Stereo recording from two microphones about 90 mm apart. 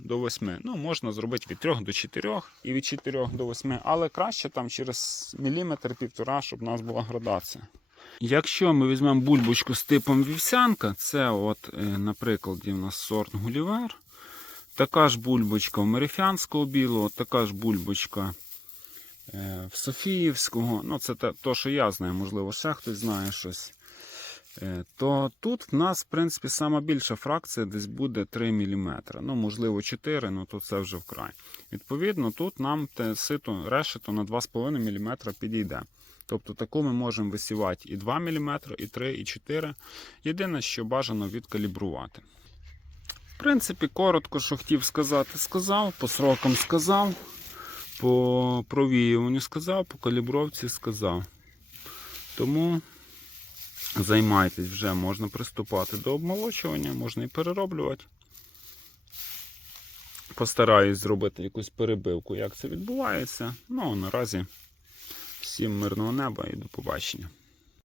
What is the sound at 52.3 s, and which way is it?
Speech, 20° right (ahead or behind).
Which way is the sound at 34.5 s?
55° right (ahead or behind).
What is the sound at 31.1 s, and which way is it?
Speech, 10° right (ahead or behind).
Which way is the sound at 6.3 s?
25° right (ahead or behind).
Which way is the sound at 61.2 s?
90° right.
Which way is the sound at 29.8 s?
20° right (ahead or behind).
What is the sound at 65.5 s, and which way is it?
Speech, 55° right (ahead or behind).